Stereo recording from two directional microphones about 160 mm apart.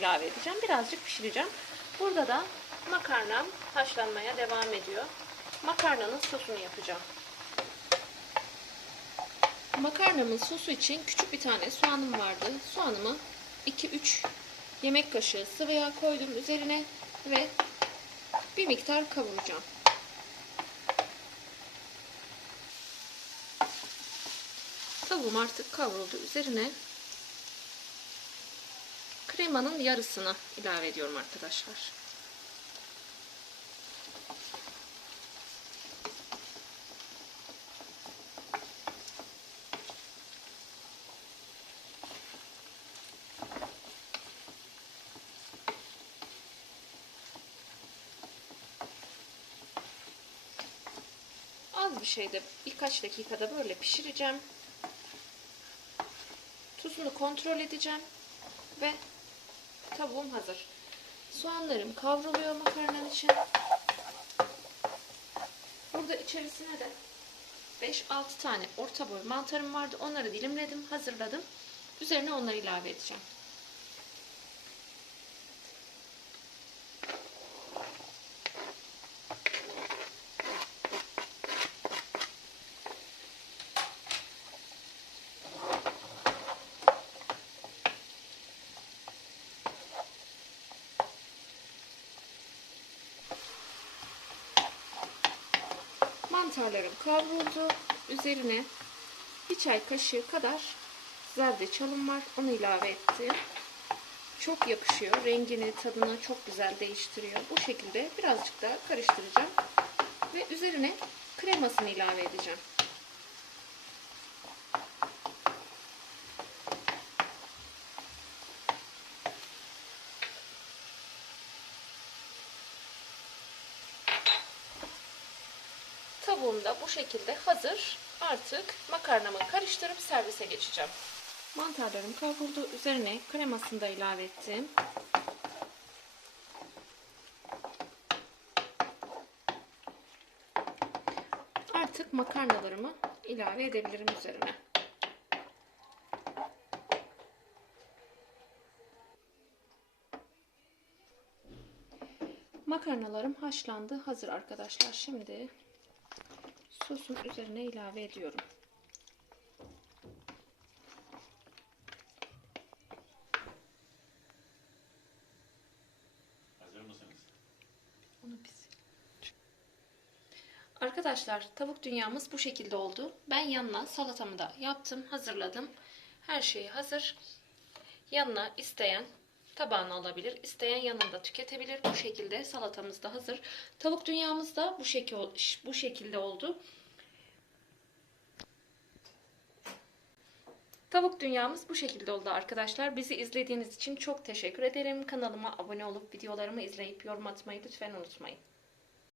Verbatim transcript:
ilave edeceğim. Birazcık pişireceğim. Burada da makarnam haşlanmaya devam ediyor. Makarnanın sosunu yapacağım. Makarnamın sosu için küçük bir tane soğanım vardı. Soğanımı iki üç yemek kaşığı sıvı yağ koydum üzerine ve bir miktar kavuracağım. Tavuğum artık kavruldu. Üzerine kremanın yarısını ilave ediyorum arkadaşlar. Az bir şeyde birkaç dakikada böyle pişireceğim. Tuzunu kontrol edeceğim ve tavuğum hazır. Soğanlarım kavruluyor makarnanın için. Burada içerisine de beş altı tane orta boy mantarım vardı. Onları dilimledim, hazırladım. Üzerine onları ilave edeceğim. Mantarlarım kavruldu. Üzerine bir çay kaşığı kadar zerdeçalım var. Onu ilave ettim. Çok yakışıyor. Rengini, tadını çok güzel değiştiriyor. Bu şekilde birazcık daha karıştıracağım. Ve üzerine kremasını ilave edeceğim. Tavuğum da bu şekilde hazır. Artık makarnamı karıştırıp servise geçeceğim. Mantarlarım kavruldu. Üzerine kremasını da ilave ettim. Artık makarnalarımı ilave edebilirim üzerine. Makarnalarım haşlandı. Hazır arkadaşlar. Şimdi sosun üzerine ilave ediyorum. Hazır mısınız? Onu biz. Arkadaşlar tavuk dünyamız bu şekilde oldu. Ben yanına salatamı da yaptım, hazırladım. Her şey hazır. Yanına isteyen tabağına alabilir, isteyen yanında tüketebilir. Bu şekilde salatamız da hazır. Tavuk dünyamız da bu şekil bu şekilde oldu. Tavuk dünyamız bu şekilde oldu arkadaşlar. Bizi izlediğiniz için çok teşekkür ederim. Kanalıma abone olup videolarımı izleyip yorum atmayı lütfen unutmayın.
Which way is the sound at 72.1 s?
35° right (ahead or behind).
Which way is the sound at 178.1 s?
25° right (ahead or behind).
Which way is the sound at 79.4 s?
55° right (ahead or behind).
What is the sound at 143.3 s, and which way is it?
Chopping, 60° right (ahead or behind).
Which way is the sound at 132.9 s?
40° right (ahead or behind).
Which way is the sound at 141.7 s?
60° right (ahead or behind).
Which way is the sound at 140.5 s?
Centre (ahead or behind).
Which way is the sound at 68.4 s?
25° right (ahead or behind).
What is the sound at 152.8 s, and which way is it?
Speech, 30° right (ahead or behind).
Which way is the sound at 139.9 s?
20° right (ahead or behind).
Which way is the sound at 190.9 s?
20° right (ahead or behind).